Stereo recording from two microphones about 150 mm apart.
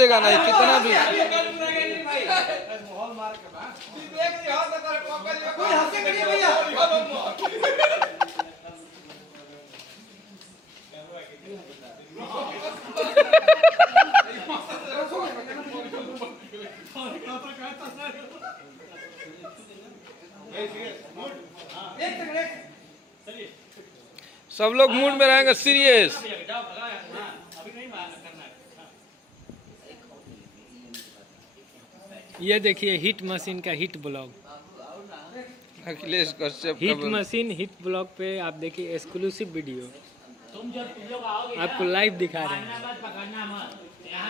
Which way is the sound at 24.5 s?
5° right (ahead or behind).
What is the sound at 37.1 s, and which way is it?
Speech, 45° right (ahead or behind).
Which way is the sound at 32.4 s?
55° right (ahead or behind).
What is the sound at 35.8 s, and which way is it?
A man's voice, 5° right (ahead or behind).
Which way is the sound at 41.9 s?
40° right (ahead or behind).